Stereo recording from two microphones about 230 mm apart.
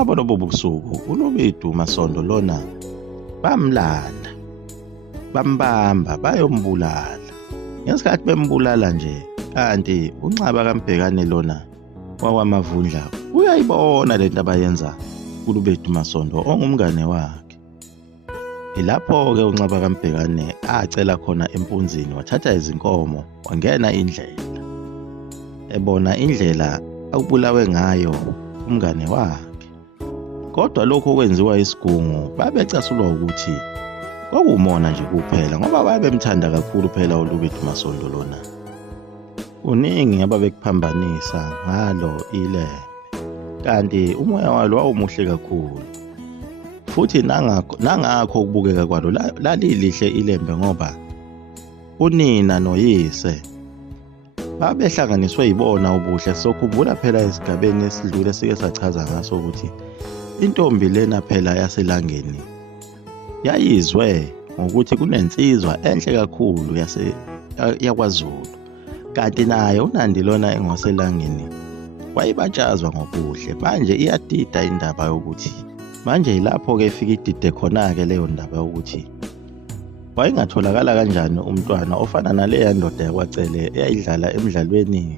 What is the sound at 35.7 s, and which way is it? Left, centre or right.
Speech, right.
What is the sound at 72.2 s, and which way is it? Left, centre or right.
Speech, right.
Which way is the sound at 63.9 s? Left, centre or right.
Right.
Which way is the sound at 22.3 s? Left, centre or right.
Right.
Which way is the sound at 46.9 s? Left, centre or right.
Right.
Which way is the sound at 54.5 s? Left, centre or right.
Right.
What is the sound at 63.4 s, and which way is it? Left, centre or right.
Speech, right.